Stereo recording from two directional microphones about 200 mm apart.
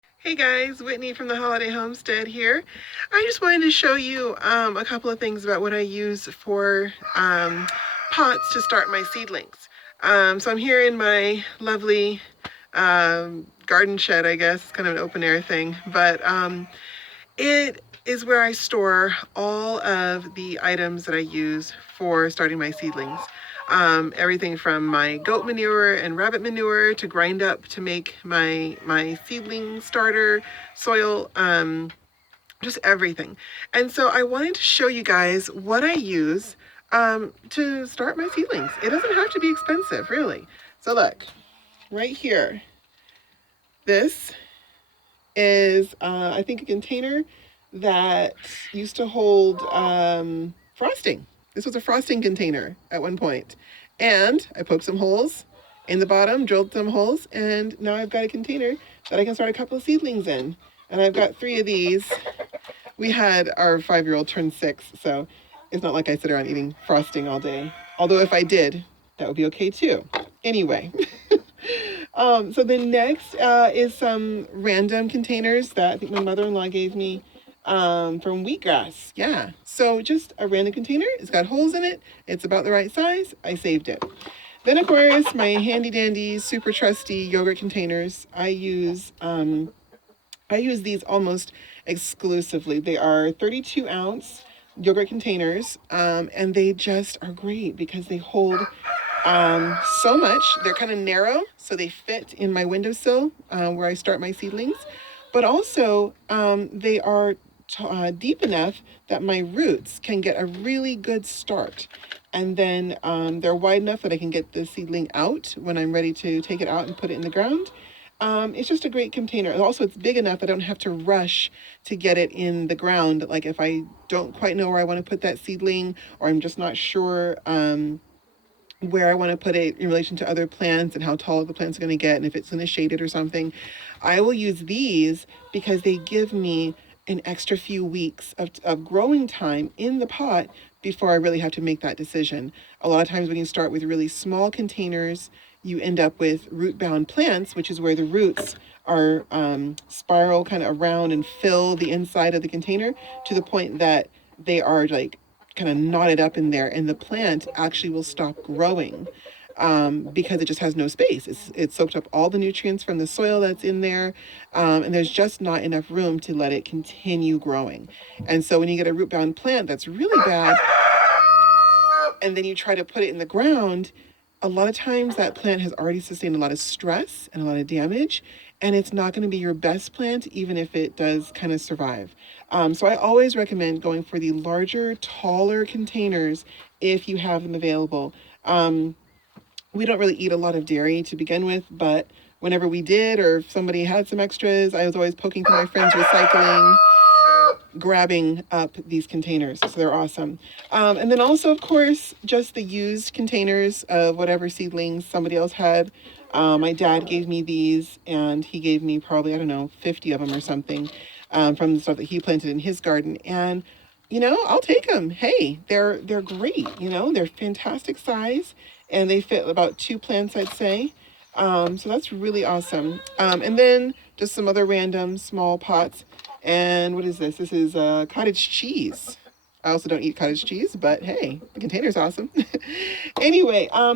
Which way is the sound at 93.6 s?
35° right (ahead or behind).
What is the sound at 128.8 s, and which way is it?
Speech, 40° right (ahead or behind).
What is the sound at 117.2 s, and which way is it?
Speech, 40° right (ahead or behind).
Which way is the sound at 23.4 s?
5° right (ahead or behind).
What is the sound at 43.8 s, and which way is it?
Speech, 50° right (ahead or behind).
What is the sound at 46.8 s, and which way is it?
Speech, 40° right (ahead or behind).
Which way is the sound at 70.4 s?
35° right (ahead or behind).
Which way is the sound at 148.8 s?
35° right (ahead or behind).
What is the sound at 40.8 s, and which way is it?
Speech, 25° right (ahead or behind).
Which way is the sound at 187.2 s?
35° right (ahead or behind).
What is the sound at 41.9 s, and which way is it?
Speech, 45° right (ahead or behind).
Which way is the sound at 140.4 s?
40° right (ahead or behind).